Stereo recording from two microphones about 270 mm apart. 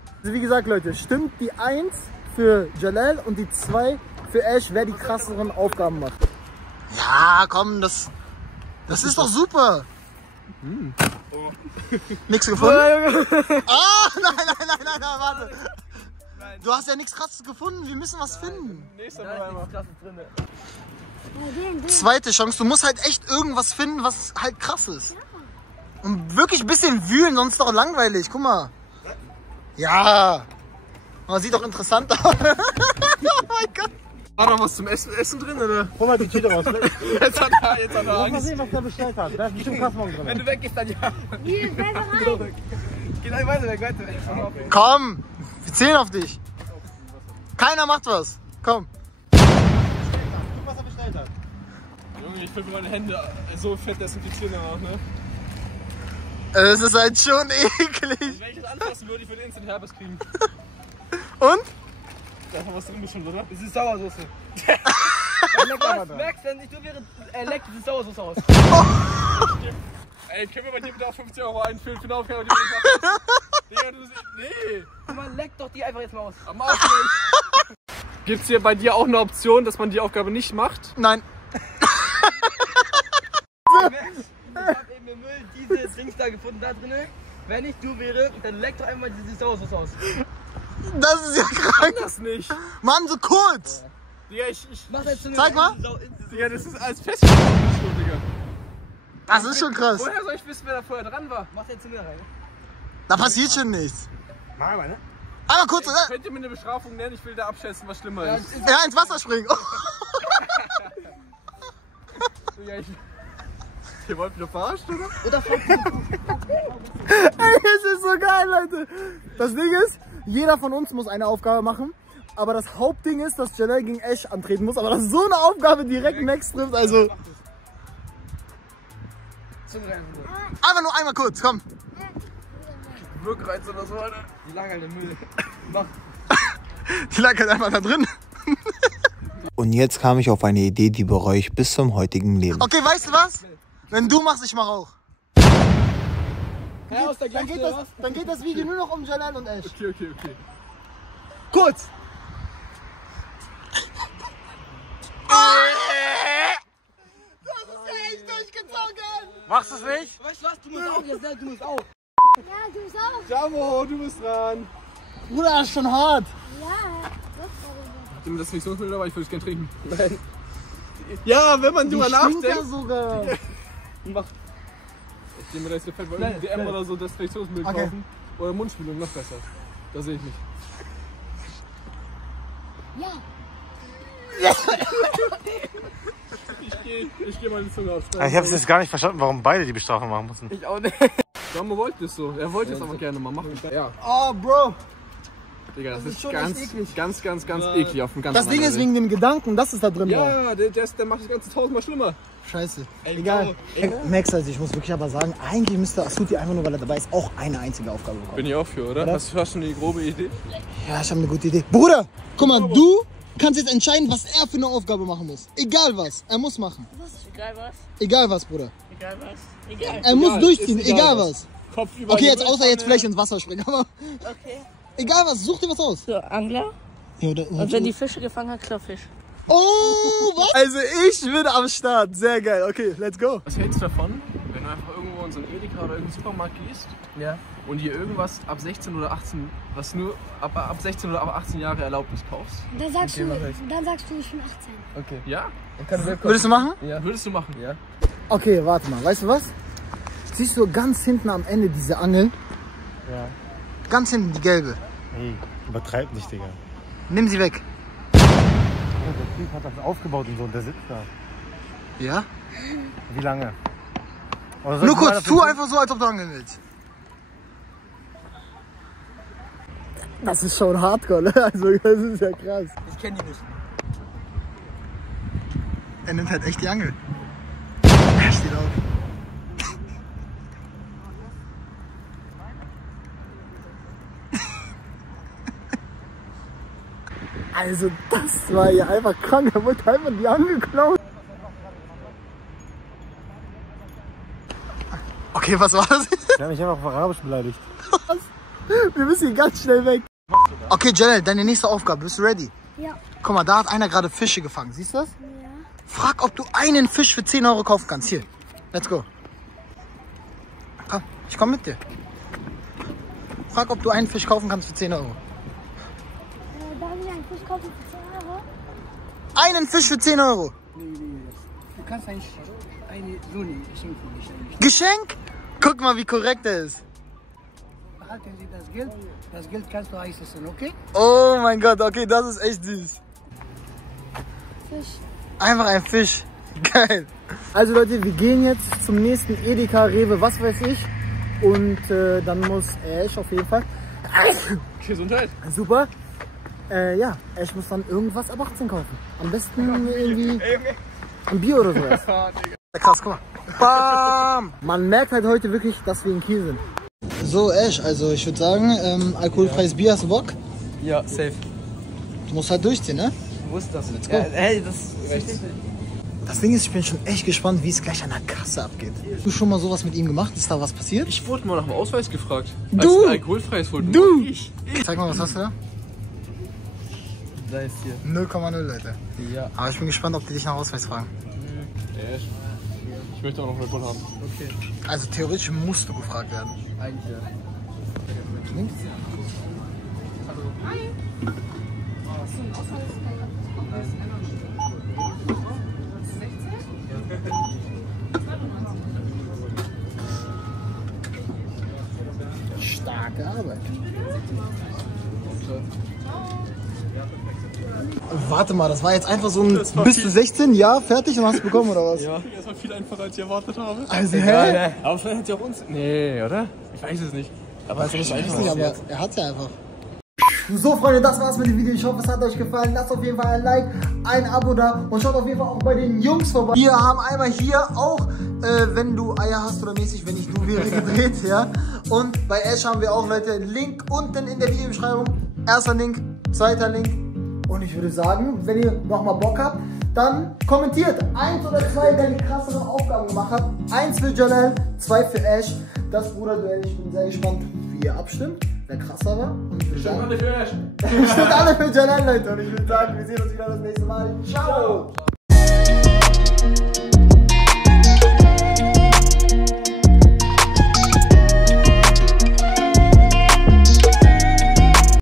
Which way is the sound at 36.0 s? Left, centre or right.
Left.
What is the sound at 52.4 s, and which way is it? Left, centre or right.
Speech, right.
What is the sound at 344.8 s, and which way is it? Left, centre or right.
Speech, right.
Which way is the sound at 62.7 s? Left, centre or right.
Right.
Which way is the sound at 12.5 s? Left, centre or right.
Centre.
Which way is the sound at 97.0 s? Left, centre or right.
Centre.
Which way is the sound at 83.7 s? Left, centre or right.
Centre.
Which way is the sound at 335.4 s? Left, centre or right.
Centre.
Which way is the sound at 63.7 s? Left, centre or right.
Centre.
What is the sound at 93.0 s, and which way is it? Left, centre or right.
Speech, centre.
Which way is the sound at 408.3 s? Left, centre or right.
Centre.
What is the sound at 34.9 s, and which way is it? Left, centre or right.
Speech, centre.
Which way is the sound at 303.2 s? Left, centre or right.
Centre.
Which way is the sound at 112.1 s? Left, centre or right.
Centre.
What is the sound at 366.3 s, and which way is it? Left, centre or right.
Speech, centre.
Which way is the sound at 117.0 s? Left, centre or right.
Centre.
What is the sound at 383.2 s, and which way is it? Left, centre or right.
Speech, centre.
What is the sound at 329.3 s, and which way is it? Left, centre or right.
Speech, centre.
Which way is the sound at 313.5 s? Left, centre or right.
Centre.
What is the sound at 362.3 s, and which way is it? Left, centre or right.
Speech, centre.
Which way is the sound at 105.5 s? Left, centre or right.
Centre.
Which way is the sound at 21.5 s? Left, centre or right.
Left.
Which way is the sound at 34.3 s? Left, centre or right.
Right.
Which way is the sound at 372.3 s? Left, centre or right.
Centre.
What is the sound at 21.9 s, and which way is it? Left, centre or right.
Speech, centre.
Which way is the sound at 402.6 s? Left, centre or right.
Centre.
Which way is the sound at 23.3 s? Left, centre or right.
Centre.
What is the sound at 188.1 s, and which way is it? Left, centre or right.
Speech, centre.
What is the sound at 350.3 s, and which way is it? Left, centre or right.
Speech, right.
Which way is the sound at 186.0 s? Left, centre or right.
Centre.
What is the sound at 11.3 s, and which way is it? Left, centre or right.
Speech, left.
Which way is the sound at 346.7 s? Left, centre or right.
Centre.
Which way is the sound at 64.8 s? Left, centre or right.
Centre.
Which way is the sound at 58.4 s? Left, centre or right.
Right.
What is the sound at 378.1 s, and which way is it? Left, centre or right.
Speech, centre.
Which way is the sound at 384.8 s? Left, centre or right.
Centre.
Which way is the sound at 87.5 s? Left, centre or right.
Right.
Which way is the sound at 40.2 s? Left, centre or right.
Centre.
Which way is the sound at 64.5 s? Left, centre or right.
Right.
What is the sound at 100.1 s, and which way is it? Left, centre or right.
Speech, centre.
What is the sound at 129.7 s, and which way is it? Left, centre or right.
Speech, left.